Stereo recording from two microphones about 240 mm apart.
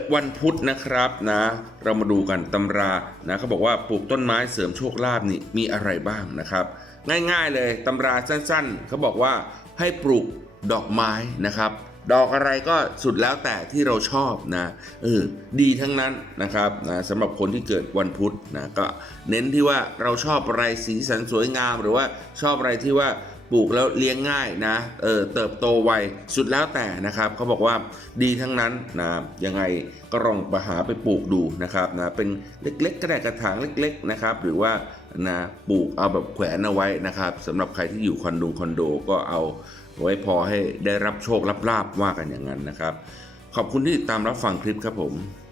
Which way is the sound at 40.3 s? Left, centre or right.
Centre.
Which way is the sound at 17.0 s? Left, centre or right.
Centre.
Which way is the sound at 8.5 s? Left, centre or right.
Right.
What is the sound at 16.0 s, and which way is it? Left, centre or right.
A man's voice, right.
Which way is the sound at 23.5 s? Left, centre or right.
Centre.